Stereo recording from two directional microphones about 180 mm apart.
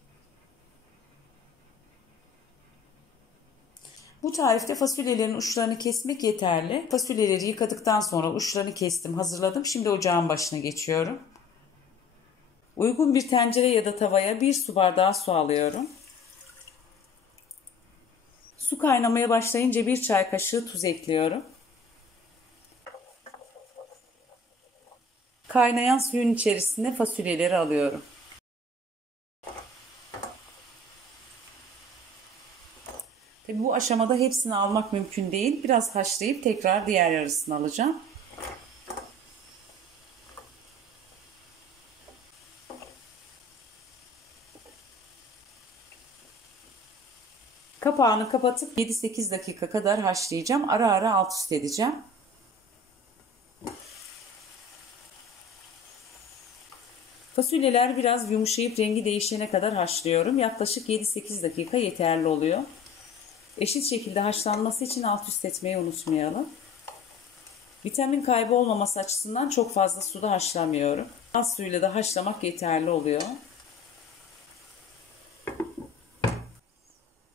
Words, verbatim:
Bu tarifte fasulyelerin uçlarını kesmek yeterli. Fasulyeleri yıkadıktan sonra uçlarını kestim, hazırladım. Şimdi ocağın başına geçiyorum. Uygun bir tencere ya da tavaya bir su bardağı su alıyorum. Su kaynamaya başlayınca bir çay kaşığı tuz ekliyorum. Kaynayan suyun içerisine fasulyeleri alıyorum. Tabii bu aşamada hepsini almak mümkün değil. Biraz haşlayıp tekrar diğer yarısını alacağım. Kapağını kapatıp yedi sekiz dakika kadar haşlayacağım. Ara ara alt üst edeceğim. Fasulyeler biraz yumuşayıp rengi değişene kadar haşlıyorum. Yaklaşık yedi sekiz dakika yeterli oluyor. Eşit şekilde haşlanması için alt üst etmeyi unutmayalım. Vitamin kaybı olmaması açısından çok fazla suda haşlamıyorum. Az suyla da haşlamak yeterli oluyor.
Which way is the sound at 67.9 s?
35° left (ahead or behind).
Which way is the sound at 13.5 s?
35° left (ahead or behind).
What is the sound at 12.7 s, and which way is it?
Speech, 15° left (ahead or behind).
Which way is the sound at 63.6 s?
35° left (ahead or behind).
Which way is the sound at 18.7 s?
15° left (ahead or behind).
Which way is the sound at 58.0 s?
35° left (ahead or behind).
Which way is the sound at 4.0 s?
15° left (ahead or behind).